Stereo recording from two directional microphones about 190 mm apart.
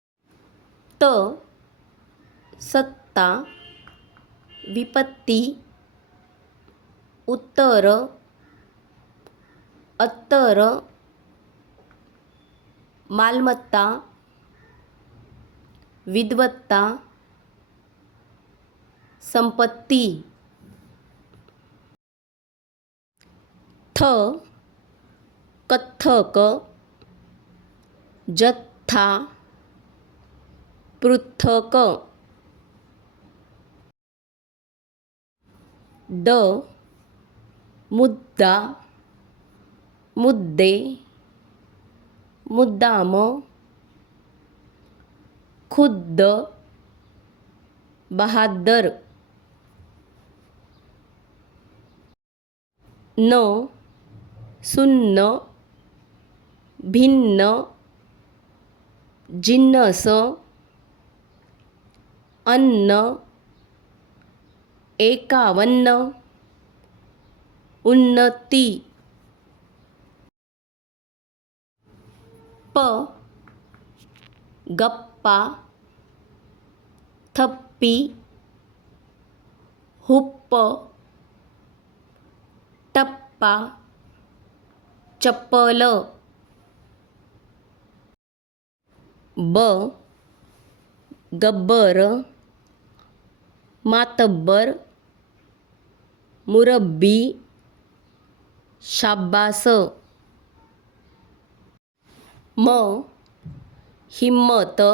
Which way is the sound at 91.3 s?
50° right (ahead or behind).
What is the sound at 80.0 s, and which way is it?
A woman's voice, 40° right (ahead or behind).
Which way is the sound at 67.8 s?
45° right (ahead or behind).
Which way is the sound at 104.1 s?
55° right (ahead or behind).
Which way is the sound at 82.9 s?
45° right (ahead or behind).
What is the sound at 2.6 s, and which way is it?
A woman's voice, 40° right (ahead or behind).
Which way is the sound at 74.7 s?
45° right (ahead or behind).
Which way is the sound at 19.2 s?
40° right (ahead or behind).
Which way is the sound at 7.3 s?
40° right (ahead or behind).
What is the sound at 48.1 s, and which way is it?
Speech, 50° right (ahead or behind).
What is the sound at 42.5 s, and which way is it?
Speech, 45° right (ahead or behind).